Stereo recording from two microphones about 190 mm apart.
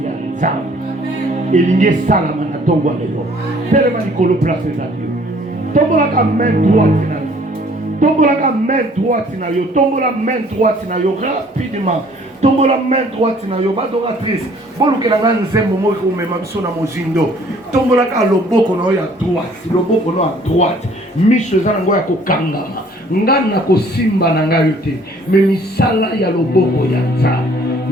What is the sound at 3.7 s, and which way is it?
A woman's voice, 40° right (ahead or behind).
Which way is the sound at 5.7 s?
45° right (ahead or behind).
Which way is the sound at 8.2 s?
45° right (ahead or behind).